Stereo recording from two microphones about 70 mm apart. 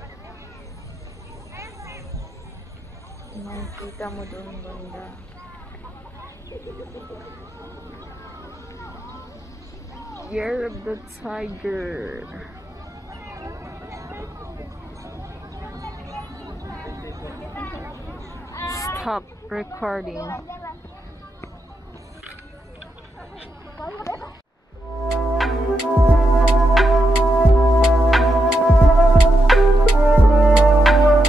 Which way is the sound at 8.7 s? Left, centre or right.
Left.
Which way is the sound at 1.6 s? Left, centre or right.
Right.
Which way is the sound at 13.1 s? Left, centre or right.
Right.